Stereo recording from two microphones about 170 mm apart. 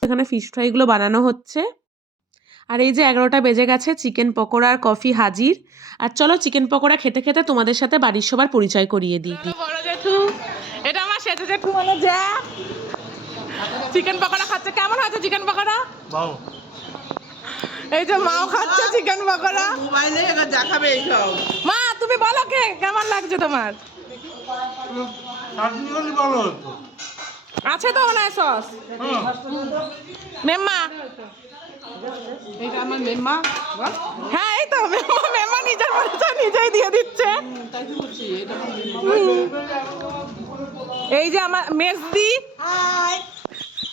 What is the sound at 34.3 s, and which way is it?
A woman's voice, 20° right (ahead or behind).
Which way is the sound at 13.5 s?
Centre (ahead or behind).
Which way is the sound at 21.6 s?
5° right (ahead or behind).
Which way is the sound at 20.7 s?
90° left.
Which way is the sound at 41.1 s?
10° right (ahead or behind).